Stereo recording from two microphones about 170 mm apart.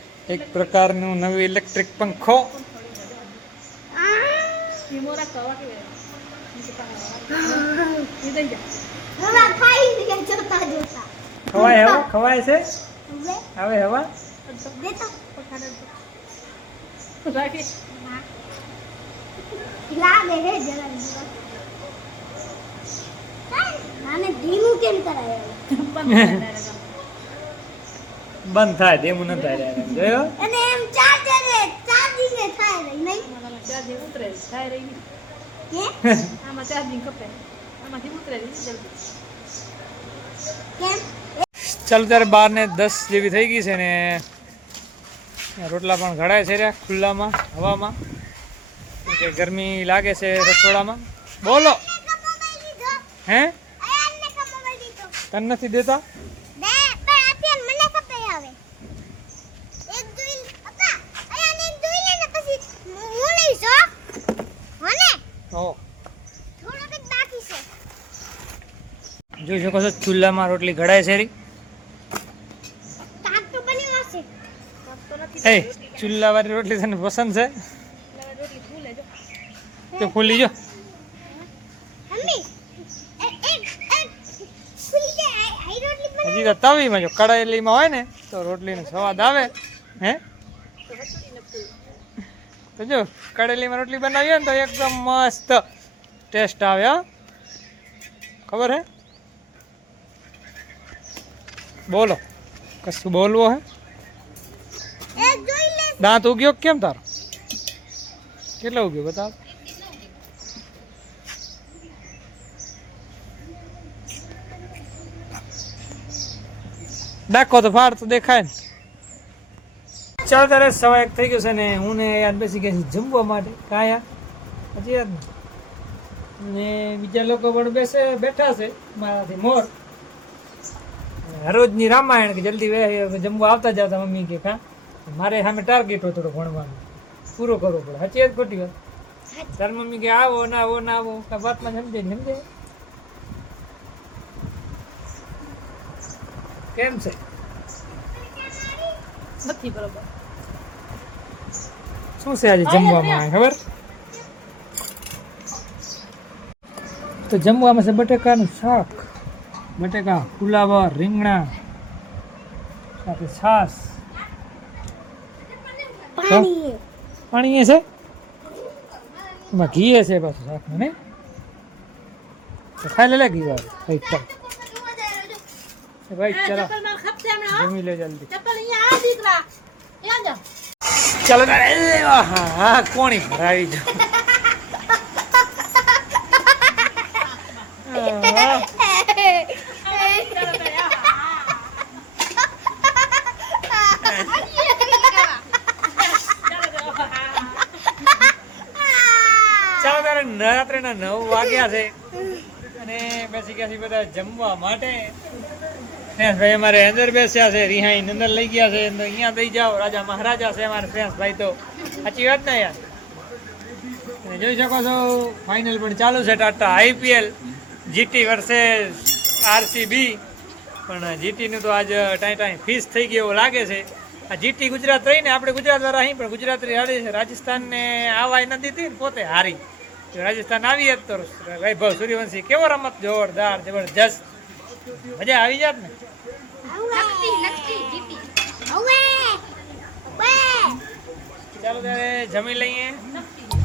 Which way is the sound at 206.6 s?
50° left (ahead or behind).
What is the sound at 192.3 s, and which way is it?
Laughter, 15° right (ahead or behind).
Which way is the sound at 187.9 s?
10° right (ahead or behind).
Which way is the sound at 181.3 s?
Centre (ahead or behind).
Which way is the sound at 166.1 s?
30° right (ahead or behind).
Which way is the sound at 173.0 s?
25° right (ahead or behind).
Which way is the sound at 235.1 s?
5° left (ahead or behind).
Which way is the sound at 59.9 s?
15° left (ahead or behind).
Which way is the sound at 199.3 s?
20° right (ahead or behind).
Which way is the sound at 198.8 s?
25° right (ahead or behind).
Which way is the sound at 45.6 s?
10° right (ahead or behind).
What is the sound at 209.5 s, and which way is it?
Speech, 5° right (ahead or behind).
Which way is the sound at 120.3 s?
10° left (ahead or behind).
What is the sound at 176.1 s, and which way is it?
Speech, 5° right (ahead or behind).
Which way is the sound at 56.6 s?
10° left (ahead or behind).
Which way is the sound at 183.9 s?
30° right (ahead or behind).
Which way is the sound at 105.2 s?
85° left.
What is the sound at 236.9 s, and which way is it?
Children playing, 35° right (ahead or behind).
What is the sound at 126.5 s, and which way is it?
Speech, 40° left (ahead or behind).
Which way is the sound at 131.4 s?
15° left (ahead or behind).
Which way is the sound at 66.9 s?
15° left (ahead or behind).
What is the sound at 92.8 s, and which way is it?
Speech, centre (ahead or behind).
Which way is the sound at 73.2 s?
45° right (ahead or behind).